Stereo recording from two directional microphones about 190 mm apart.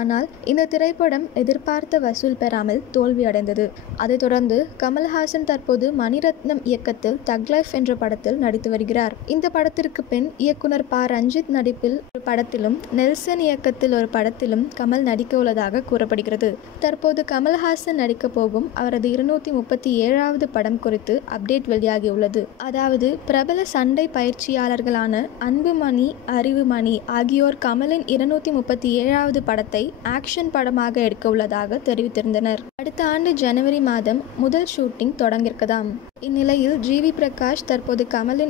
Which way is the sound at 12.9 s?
45° left (ahead or behind).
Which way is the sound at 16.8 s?
35° left (ahead or behind).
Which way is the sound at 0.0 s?
40° left (ahead or behind).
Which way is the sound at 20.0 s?
45° left (ahead or behind).